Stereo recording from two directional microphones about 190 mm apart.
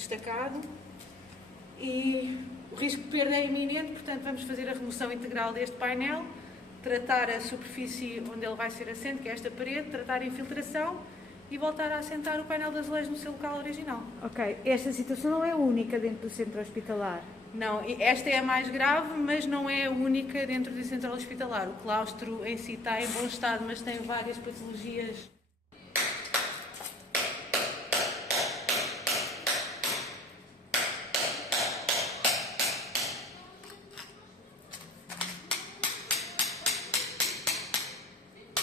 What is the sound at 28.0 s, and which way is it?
Tap, centre (ahead or behind).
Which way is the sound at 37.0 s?
Centre (ahead or behind).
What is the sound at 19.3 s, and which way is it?
A man's voice, centre (ahead or behind).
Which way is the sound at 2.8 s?
25° right (ahead or behind).